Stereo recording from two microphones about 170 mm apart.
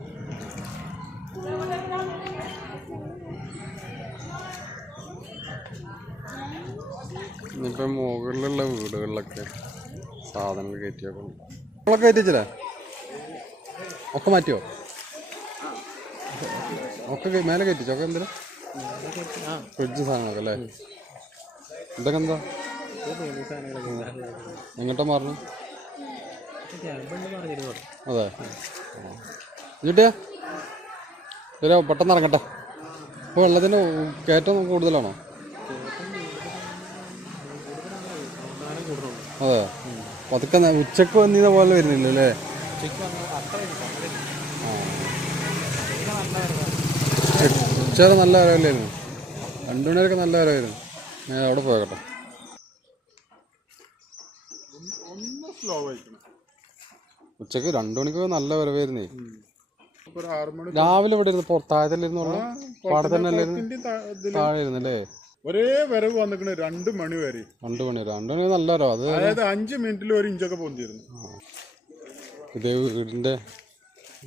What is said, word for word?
ഇനിയിപ്പോൾ മുകളിലുള്ള വീടുകളിലൊക്കെ സാധനങ്ങൾ കയറ്റിയൊക്കെ നമ്മളൊക്കെ കയറ്റിച്ചില്ലേ? ഒക്കെ മാറ്റിയോ? ഒക്കെ മേലെ കയറ്റിച്ചോ? ഒക്കെ എന്തിനാ? ഫ്രിഡ്ജ് സാധനങ്ങളൊക്കെ അല്ലേ? ഇതൊക്കെ എന്താ? എങ്ങോട്ടാ മാറണം? അതെ ചേട്ടിയാ ശരി, പെട്ടെന്ന് ഇറങ്ങട്ടെ. അപ്പോൾ വെള്ളത്തിൻ്റെ കയറ്റം കൂടുതലാണോ? അതെ, പതുക്കെ ഉച്ചക്ക് വന്നിരുന്ന പോലെ വരുന്നില്ല അല്ലേ? ഉച്ചവരെ നല്ല വരവില്ലായിരുന്നു, രണ്ടു മണി വരെയൊക്കെ നല്ല വരവായിരുന്നു. ഞാൻ അവിടെ പോയക്കട്ടെ. ഉച്ചക്ക് രണ്ടു മണിക്കൊക്കെ നല്ല വരവായിരുന്നേ. രാവിലെ ഇവിടെ ഇരുന്ന് പുറത്തായതല്ലായിരുന്നു, പാടത്തന്നെ അല്ലായിരുന്നു, താഴെ ഇരുന്നല്ലേ? ഒരേ വരവ് വന്നിക്കണേ രണ്ടു മണി വരെ. രണ്ടു മണി വരെ രണ്ടു മണി നല്ല വരവ്. അത് അതായത് അഞ്ച് മിനിറ്റിൽ ഒരു ഇഞ്ചൊക്കെ പൊന്തിയിരുന്നു. ഇതേ വീടിന്റെ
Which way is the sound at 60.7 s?
35° right (ahead or behind).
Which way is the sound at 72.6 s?
35° right (ahead or behind).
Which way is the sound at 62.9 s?
25° right (ahead or behind).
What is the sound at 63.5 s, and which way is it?
A man's voice, 15° right (ahead or behind).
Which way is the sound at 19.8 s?
55° right (ahead or behind).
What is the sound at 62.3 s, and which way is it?
A man's voice, 10° right (ahead or behind).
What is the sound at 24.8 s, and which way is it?
Speech, 45° right (ahead or behind).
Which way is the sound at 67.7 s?
35° right (ahead or behind).